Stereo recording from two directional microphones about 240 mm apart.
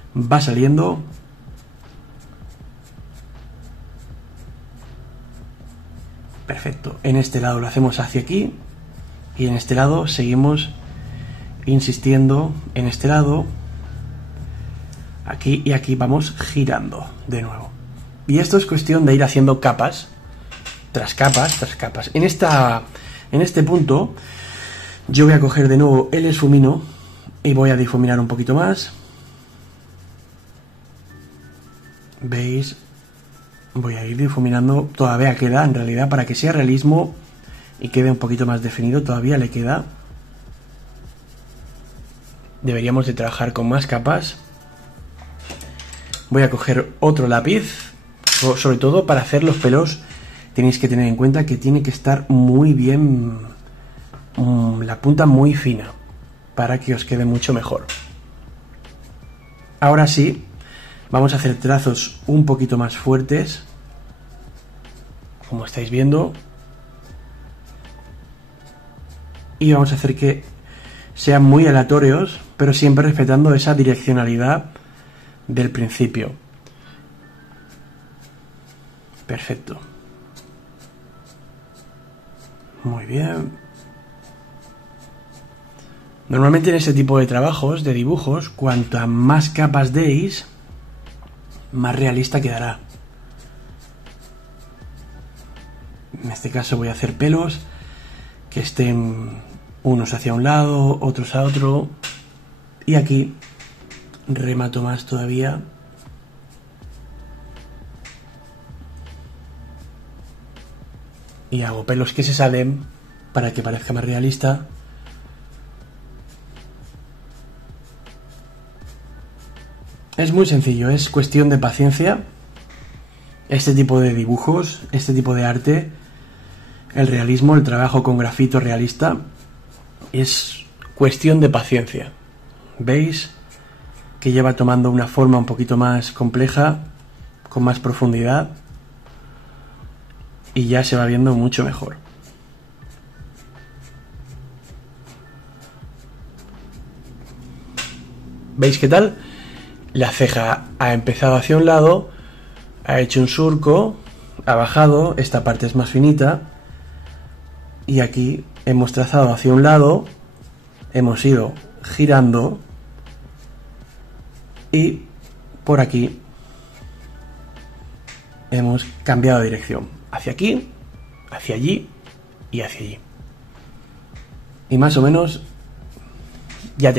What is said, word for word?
Va saliendo. Perfecto. En este lado lo hacemos hacia aquí. Y en este lado seguimos insistiendo en este lado. Aquí y aquí vamos girando de nuevo. Y esto es cuestión de ir haciendo capas. Tras capas, tras capas. En, esta, en este punto yo voy a coger de nuevo el esfumino y voy a difuminar un poquito más. ¿Veis? Voy a ir difuminando, todavía queda en realidad para que sea realismo y quede un poquito más definido, todavía le queda. Deberíamos de trabajar con más capas. Voy a coger otro lápiz, sobre todo para hacer los pelos tenéis que tener en cuenta que tiene que estar muy bien, mmm, la punta muy fina, para que os quede mucho mejor. Ahora sí, vamos a hacer trazos un poquito más fuertes, como estáis viendo, y vamos a hacer que sean muy aleatorios, pero siempre respetando esa direccionalidad del principio. Perfecto. Muy bien. Normalmente en este tipo de trabajos, de dibujos, cuantas más capas deis, más realista quedará. En este caso voy a hacer pelos que estén unos hacia un lado, otros a otro, y aquí remato más todavía. Y hago pelos que se salen para que parezca más realista. Es muy sencillo, es cuestión de paciencia. Este tipo de dibujos, este tipo de arte, el realismo, el trabajo con grafito realista, es cuestión de paciencia. ¿Veis? Que lleva tomando una forma un poquito más compleja, con más profundidad, y ya se va viendo mucho mejor. ¿Veis qué tal? La ceja ha empezado hacia un lado, ha hecho un surco, ha bajado, esta parte es más finita, y aquí hemos trazado hacia un lado, hemos ido girando, y por aquí hemos cambiado de dirección. Hacia aquí, hacia allí y hacia allí. Y más o menos ya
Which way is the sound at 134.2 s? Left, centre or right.
Centre.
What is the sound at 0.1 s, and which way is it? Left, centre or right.
Speech, centre.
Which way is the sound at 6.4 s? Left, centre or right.
Centre.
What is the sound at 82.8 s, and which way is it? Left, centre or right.
Speech, centre.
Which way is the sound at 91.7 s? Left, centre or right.
Centre.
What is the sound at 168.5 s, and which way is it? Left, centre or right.
Speech, centre.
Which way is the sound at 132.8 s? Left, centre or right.
Centre.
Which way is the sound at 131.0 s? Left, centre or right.
Centre.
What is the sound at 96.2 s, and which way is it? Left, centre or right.
Speech, centre.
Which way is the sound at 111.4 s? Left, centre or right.
Centre.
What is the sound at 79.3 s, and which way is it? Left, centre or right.
Speech, centre.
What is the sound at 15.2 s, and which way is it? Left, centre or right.
Speech, centre.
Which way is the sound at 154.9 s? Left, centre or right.
Centre.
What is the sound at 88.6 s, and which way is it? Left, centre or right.
Speech, centre.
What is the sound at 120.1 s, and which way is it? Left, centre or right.
Speech, centre.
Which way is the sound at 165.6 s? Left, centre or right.
Centre.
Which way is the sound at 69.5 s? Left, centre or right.
Centre.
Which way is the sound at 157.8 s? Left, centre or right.
Centre.